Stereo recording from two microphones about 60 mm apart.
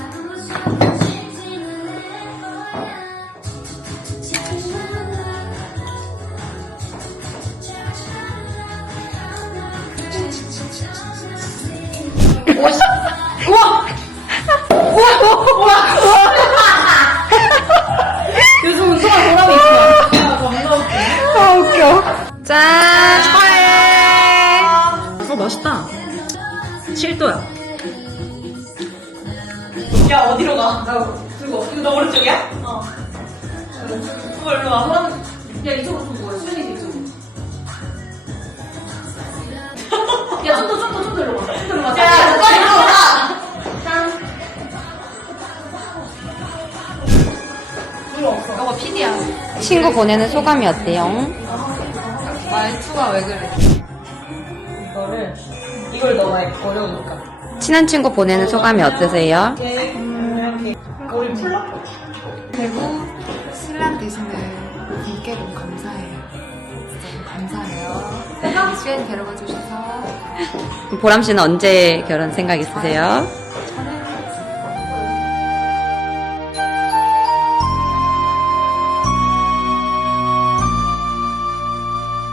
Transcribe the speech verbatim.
我我我我有种做到到你아 웃겨. 짠 축하해. 어 맛있다. 칠 도야. 야 어디로 가? 나 그거 이거 너 오른쪽이야? 어. 그거 일로 와. 그럼 야 이쪽으로 좀 뭐야? 수현이 이쪽으로. 야 좀 더 좀 더 좀 더 일로 와. 좀 더 일로 와. 야 빨리 일로 와. 짠. 별로 없어. 너가 피디야. 친구 보내는 소감이 어때요? 말투가 왜 그래? 이거를 이걸 넣어야 어려우니까. 친한 친구 보내는 소감이 어떠세요? 이렇게 이렇게 우리 풀러? 그리고 신랑 되시는 분께 너무 감사해요. 너무 감사해요. 수현 데려가 주셔서. 보람 씨는 언제 결혼 생각 있으세요? 저는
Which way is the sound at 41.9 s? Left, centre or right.
Centre.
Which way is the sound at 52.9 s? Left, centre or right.
Centre.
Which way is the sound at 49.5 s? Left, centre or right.
Centre.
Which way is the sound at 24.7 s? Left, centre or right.
Left.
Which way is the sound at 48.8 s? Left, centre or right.
Centre.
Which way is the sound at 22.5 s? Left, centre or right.
Centre.